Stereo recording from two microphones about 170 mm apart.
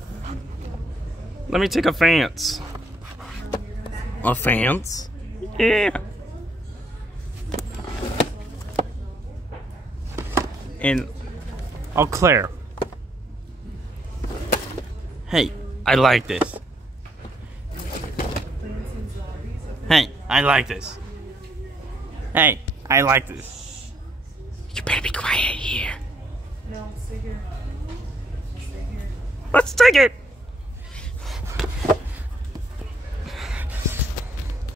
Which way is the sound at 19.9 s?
Centre (ahead or behind).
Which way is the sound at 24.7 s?
5° left (ahead or behind).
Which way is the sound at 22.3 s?
15° right (ahead or behind).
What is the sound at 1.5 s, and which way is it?
Speech, centre (ahead or behind).